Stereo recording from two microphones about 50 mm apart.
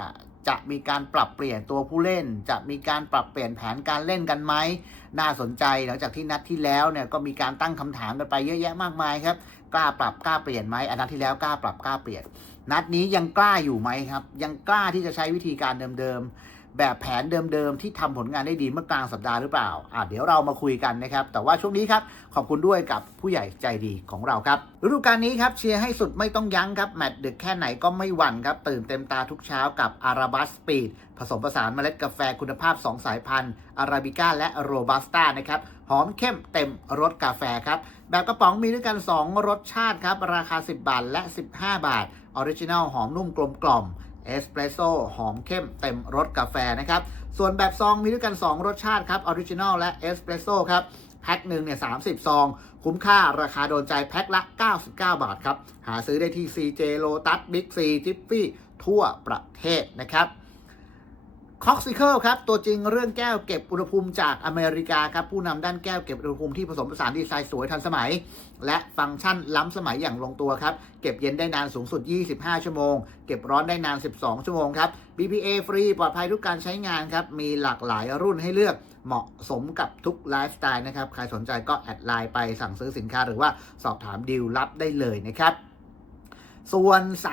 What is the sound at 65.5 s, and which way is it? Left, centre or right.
Speech, left.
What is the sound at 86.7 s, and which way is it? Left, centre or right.
Speech, left.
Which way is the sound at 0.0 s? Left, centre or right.
Left.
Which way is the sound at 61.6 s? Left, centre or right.
Left.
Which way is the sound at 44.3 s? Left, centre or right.
Left.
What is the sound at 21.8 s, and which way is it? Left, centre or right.
Speech, left.